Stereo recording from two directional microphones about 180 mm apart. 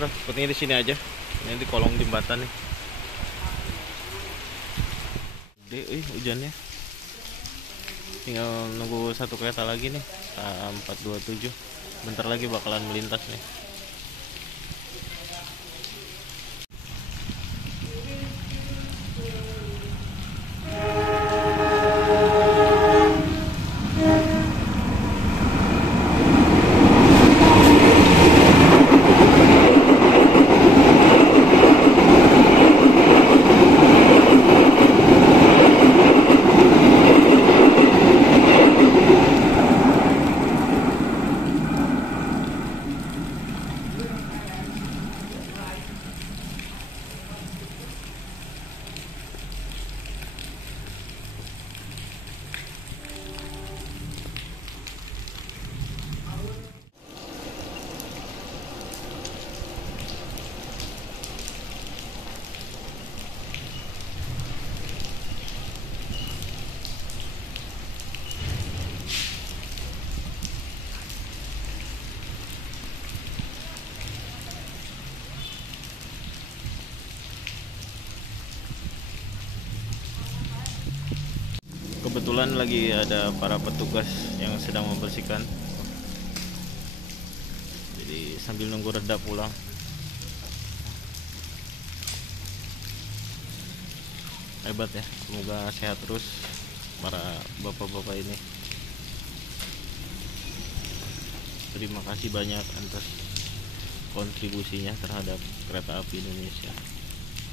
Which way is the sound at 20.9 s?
10° right (ahead or behind).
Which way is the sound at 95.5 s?
30° left (ahead or behind).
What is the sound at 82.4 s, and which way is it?
Speech, 25° left (ahead or behind).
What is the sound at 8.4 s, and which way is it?
Speech, 25° left (ahead or behind).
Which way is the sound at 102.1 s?
30° left (ahead or behind).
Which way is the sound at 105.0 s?
30° left (ahead or behind).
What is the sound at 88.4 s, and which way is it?
Speech, 30° left (ahead or behind).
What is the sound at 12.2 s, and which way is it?
Speech, 20° left (ahead or behind).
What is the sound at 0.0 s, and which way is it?
Speech, centre (ahead or behind).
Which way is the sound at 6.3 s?
25° left (ahead or behind).